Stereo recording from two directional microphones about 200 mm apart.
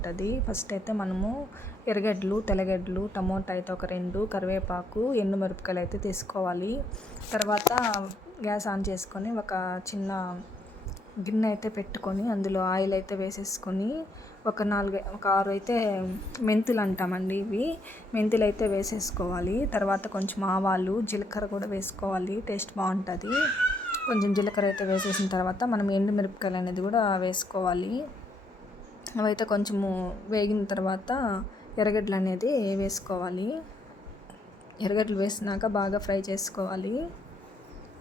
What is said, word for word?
ఉంటుంది. ఫస్ట్ అయితే మనము ఎర్రగడ్డలు, తెల్లగడ్డలు, టమోటా అయితే ఒక రెండు, కరివేపాకు, ఎండుమిరపకాయలు అయితే తీసుకోవాలి. తర్వాత గ్యాస్ ఆన్ చేసుకొని ఒక చిన్న గిన్నె అయితే పెట్టుకొని అందులో ఆయిల్ అయితే వేసేసుకొని ఒక నాలుగు ఒక ఆరు అయితే మెంతులు అంటామండి, ఇవి మెంతులు అయితే వేసేసుకోవాలి. తర్వాత కొంచెం ఆవాలు, జీలకర్ర కూడా వేసుకోవాలి, టేస్ట్ బాగుంటుంది. కొంచెం జీలకర్ర అయితే వేసేసిన తర్వాత మనం ఎండుమిరపకాయలు అనేది కూడా వేసుకోవాలి. అవైతే కొంచెము వేగిన తర్వాత ఎర్రగడ్డలు అనేది వేసుకోవాలి. ఎర్రగడ్డలు వేసినాక బాగా ఫ్రై చేసుకోవాలి.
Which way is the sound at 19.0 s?
15° left (ahead or behind).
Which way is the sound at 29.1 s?
20° left (ahead or behind).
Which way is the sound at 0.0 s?
15° left (ahead or behind).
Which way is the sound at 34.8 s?
20° left (ahead or behind).